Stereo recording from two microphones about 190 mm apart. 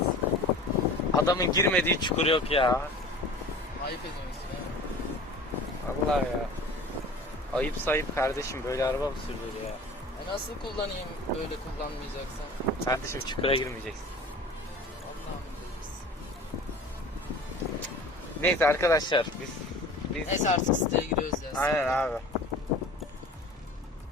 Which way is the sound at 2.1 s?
30° left (ahead or behind).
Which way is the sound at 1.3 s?
20° left (ahead or behind).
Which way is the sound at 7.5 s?
10° left (ahead or behind).